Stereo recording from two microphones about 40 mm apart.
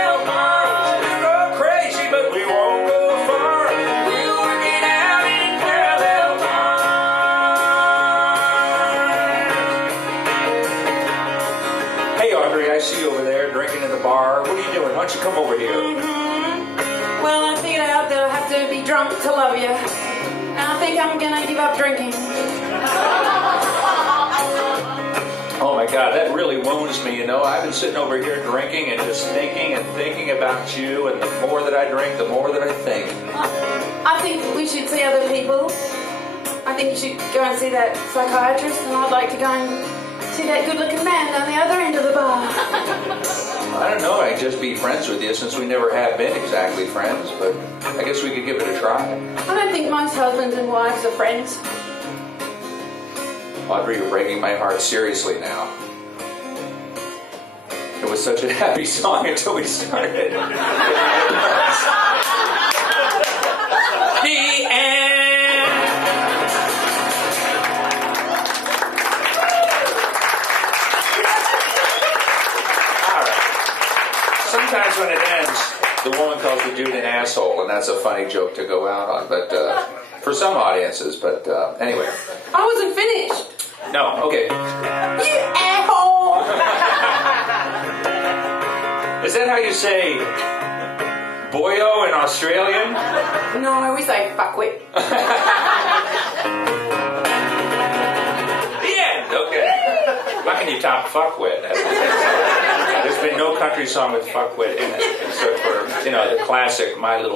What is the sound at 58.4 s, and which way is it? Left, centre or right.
Speech, centre.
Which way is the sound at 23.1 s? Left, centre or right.
Centre.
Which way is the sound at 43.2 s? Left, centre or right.
Centre.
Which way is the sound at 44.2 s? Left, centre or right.
Centre.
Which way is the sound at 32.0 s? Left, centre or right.
Centre.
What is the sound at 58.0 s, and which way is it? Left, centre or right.
Music, centre.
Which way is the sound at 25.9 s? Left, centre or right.
Centre.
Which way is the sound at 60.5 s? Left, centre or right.
Left.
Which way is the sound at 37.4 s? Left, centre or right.
Centre.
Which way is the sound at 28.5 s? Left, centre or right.
Centre.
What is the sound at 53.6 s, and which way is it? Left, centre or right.
Speech, centre.